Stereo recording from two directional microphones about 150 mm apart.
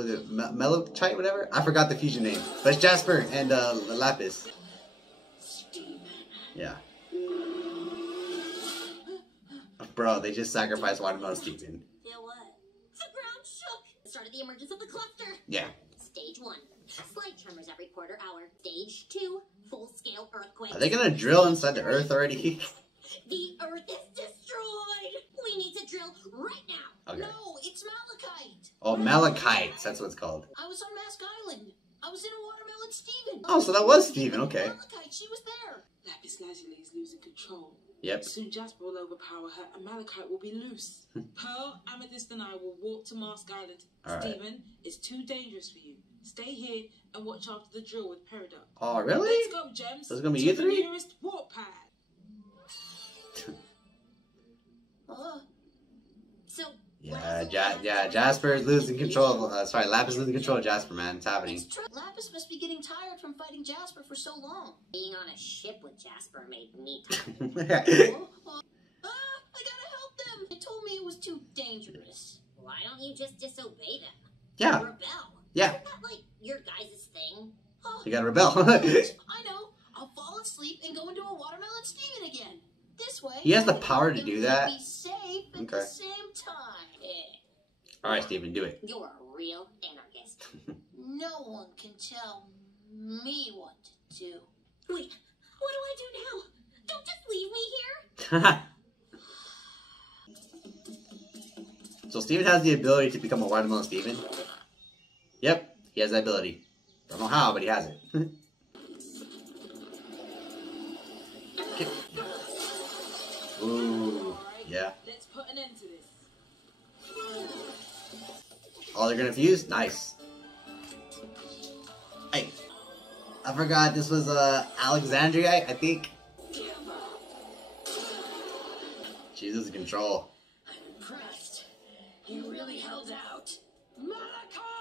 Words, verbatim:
Malachite, whatever. I forgot the fusion name, but it's Jasper and uh, Lapis. Yeah. Bro, they just sacrificed Watermelon Steven. Yeah, what? The ground shook. Started the emergence of the cluster. Yeah. Stage one. Slight tremors every quarter hour. Stage two. Full-scale earthquake. Are they gonna drill inside the earth already? The earth is destroyed. We need to drill right now. Okay. No, it's malachite. Oh, malachite. That's what it's called. I was on Mask Island. I was in a Watermelon Steven. Oh, so that was Steven. Okay. Malachite, she was there. Lapis Lazuli is losing control. Yep. Soon Jasper will overpower her and Malachite will be loose. Pearl, Amethyst and I will walk to Mask Island. All Steven, right. It's too dangerous for you. Stay here and watch after the drill with Peridot. Oh, really? Let's go, Gems. So it's going to be you three? The nearest warp pad. Oh. So, yeah, ja yeah, Jasper is losing control. Of, uh, sorry, Lapis is losing control of Jasper, man. It's happening. Lapis must be getting tired from fighting Jasper for so long. Being on a ship with Jasper made me tired. oh, oh. Ah, I gotta help them. They told me it was too dangerous. Why don't you just disobey them? Yeah. Rebel. Yeah. Isn't that like your guys' thing? Oh, you gotta rebel. I know. I'll fall asleep and go into a Watermelon Steven again. This way. He has the power to do that. Be safe at okay. the same time. Yeah. All right, Steven, do it. You're a real anarchist. No one can tell me what to do. Wait, what do I do now? Don't just leave me here. So Steven has the ability to become a Watermelon Steven. Yep, he has that ability. Don't know how, but he has it. Okay. Ooh, yeah. Let's put an end to this. Oh, they're gonna fuse? Nice. Hey, I forgot this was uh, Alexandria, I think. She's losing control. I'm impressed. He really held out.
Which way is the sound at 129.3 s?
Centre (ahead or behind).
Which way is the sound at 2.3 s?
25° left (ahead or behind).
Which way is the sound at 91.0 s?
25° left (ahead or behind).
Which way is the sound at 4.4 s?
25° left (ahead or behind).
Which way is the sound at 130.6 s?
25° left (ahead or behind).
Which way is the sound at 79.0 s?
25° left (ahead or behind).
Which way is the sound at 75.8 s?
25° left (ahead or behind).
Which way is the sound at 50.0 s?
5° left (ahead or behind).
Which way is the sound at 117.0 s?
25° left (ahead or behind).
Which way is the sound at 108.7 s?
25° left (ahead or behind).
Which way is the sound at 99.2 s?
25° left (ahead or behind).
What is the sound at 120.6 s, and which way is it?
Music, 25° left (ahead or behind).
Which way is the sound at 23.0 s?
25° left (ahead or behind).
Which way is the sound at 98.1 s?
5° left (ahead or behind).